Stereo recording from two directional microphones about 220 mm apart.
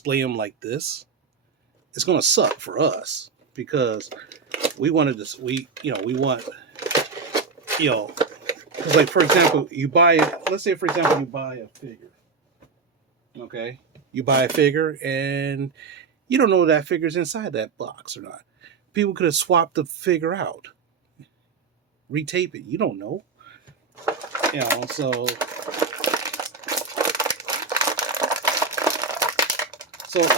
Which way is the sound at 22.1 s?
50° right (ahead or behind).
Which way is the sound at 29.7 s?
20° right (ahead or behind).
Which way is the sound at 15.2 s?
45° right (ahead or behind).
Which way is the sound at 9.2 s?
55° right (ahead or behind).